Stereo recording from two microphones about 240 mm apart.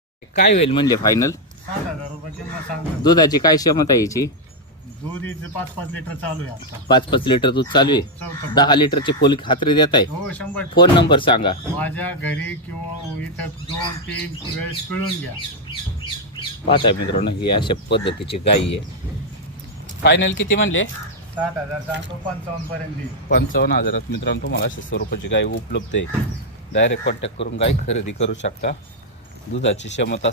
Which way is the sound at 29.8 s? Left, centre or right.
Left.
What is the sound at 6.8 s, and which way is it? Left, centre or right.
Speech, centre.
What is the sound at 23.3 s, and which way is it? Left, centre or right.
Speech, left.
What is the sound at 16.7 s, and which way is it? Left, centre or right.
Speech, left.